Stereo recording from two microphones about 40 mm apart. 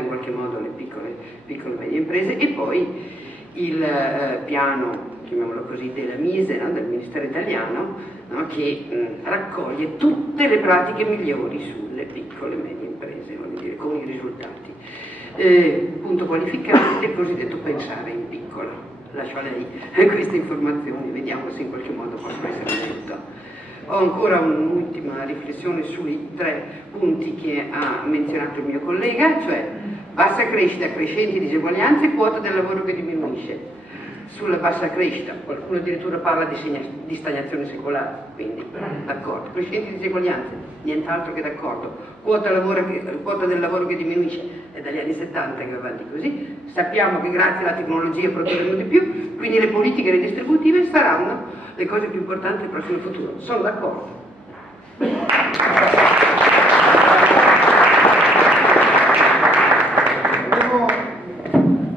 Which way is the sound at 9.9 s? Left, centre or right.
Left.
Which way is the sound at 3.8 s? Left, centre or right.
Left.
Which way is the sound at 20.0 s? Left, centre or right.
Left.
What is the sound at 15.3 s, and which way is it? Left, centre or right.
A man's voice, left.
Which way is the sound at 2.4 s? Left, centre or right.
Left.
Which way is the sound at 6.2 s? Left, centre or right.
Left.